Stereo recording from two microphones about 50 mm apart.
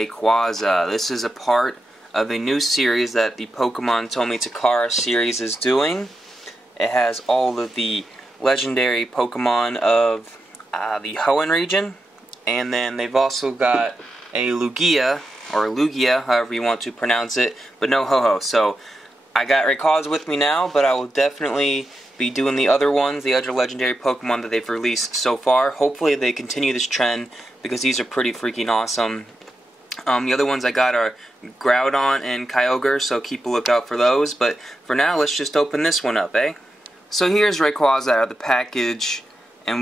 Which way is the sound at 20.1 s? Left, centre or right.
Centre.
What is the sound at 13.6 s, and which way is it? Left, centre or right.
Speech, centre.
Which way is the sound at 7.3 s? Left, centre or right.
Centre.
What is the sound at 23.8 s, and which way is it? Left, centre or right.
Speech, centre.